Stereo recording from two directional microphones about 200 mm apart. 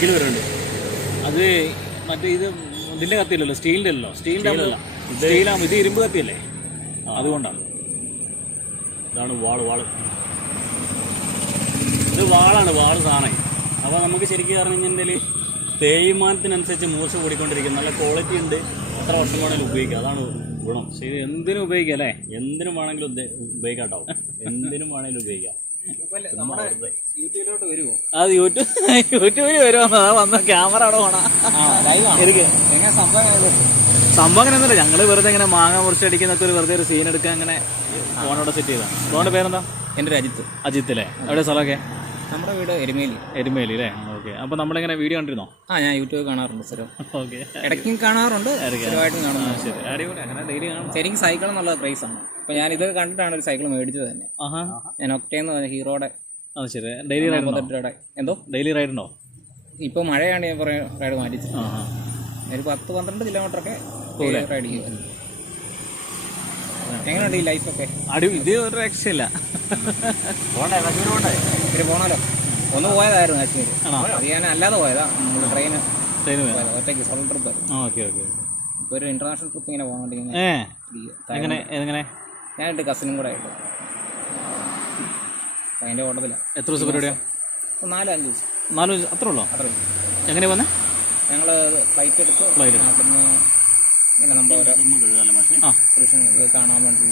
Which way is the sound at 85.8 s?
40° right (ahead or behind).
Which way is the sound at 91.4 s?
40° right (ahead or behind).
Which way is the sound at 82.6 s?
40° right (ahead or behind).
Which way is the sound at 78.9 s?
45° right (ahead or behind).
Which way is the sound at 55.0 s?
45° right (ahead or behind).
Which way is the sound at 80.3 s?
Centre (ahead or behind).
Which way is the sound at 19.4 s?
60° right (ahead or behind).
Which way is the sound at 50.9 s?
55° right (ahead or behind).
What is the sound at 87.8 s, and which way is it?
Speech, 40° right (ahead or behind).